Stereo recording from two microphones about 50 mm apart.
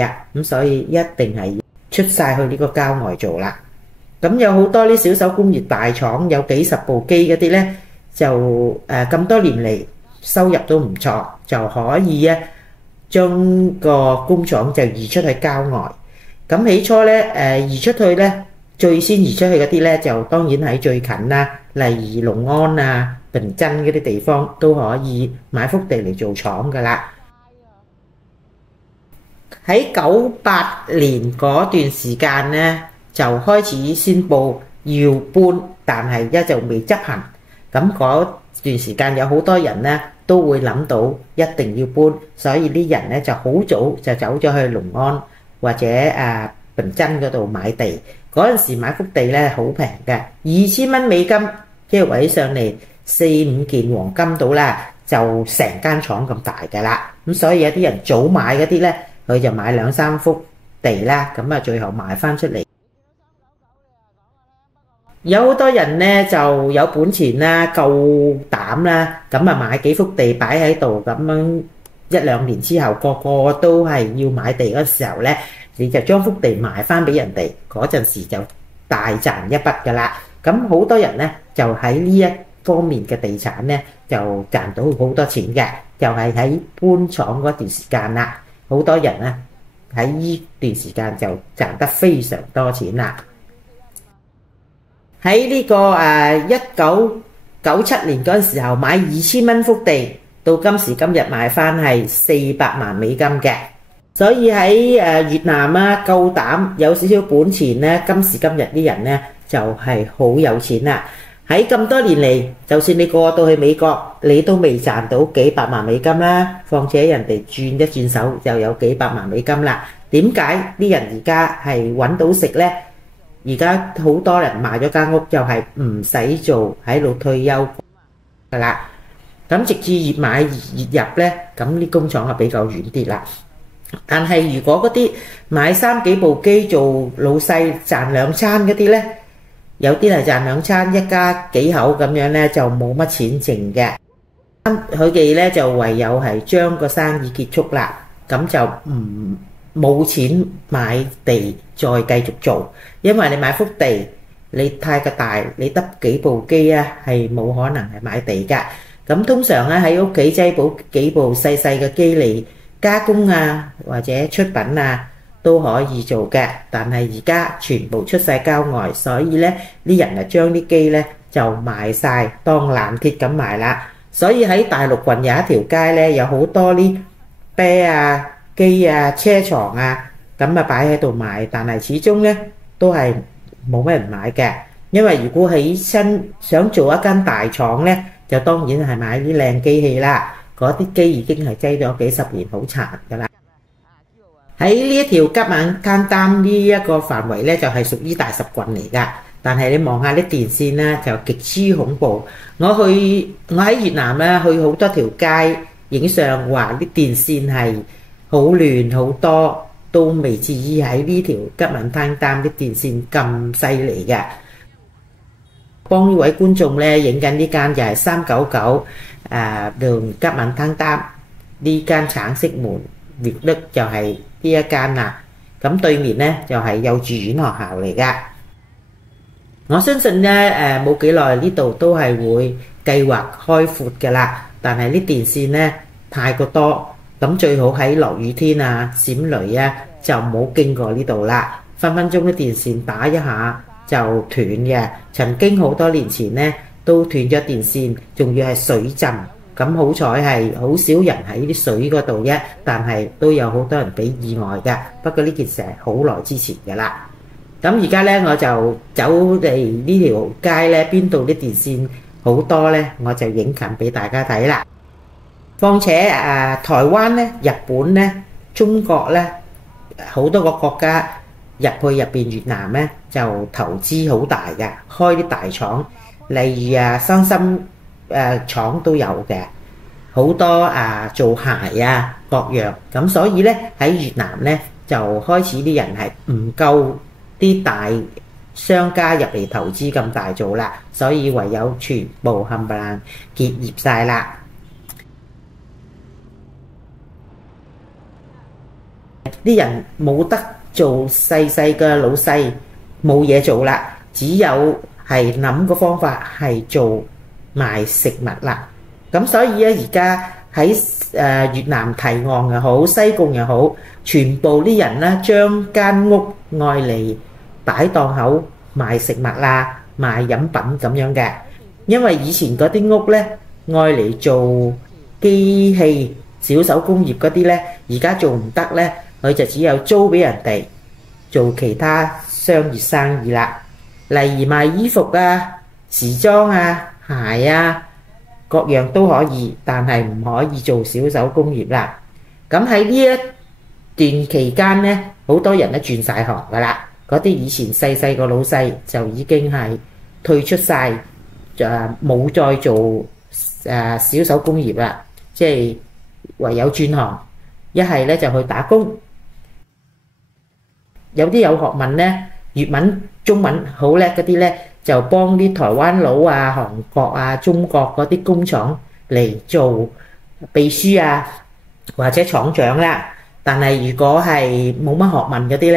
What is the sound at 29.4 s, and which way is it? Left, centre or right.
Speech, centre.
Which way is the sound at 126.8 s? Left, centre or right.
Centre.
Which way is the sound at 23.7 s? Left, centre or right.
Centre.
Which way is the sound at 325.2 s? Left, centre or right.
Centre.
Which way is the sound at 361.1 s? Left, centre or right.
Centre.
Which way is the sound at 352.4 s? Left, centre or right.
Centre.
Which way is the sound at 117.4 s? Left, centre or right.
Left.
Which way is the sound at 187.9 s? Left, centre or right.
Centre.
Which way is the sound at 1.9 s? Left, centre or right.
Centre.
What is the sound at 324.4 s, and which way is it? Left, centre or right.
Speech, centre.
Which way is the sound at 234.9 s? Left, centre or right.
Centre.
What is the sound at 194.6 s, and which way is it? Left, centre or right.
Speech, centre.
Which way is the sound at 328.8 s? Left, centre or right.
Centre.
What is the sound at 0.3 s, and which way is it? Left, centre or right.
Speech, left.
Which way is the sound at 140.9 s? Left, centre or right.
Centre.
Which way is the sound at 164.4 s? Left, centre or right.
Centre.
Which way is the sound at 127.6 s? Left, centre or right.
Centre.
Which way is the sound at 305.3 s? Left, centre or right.
Centre.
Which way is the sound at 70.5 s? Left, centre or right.
Centre.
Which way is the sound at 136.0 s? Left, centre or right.
Centre.